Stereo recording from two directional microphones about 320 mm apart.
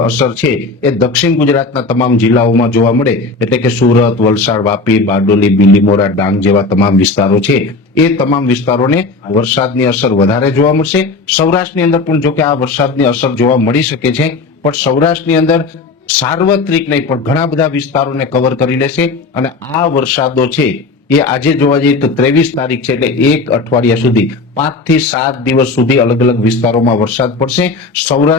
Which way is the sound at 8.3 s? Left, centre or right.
Centre.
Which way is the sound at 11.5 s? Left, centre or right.
Centre.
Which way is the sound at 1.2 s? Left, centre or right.
Centre.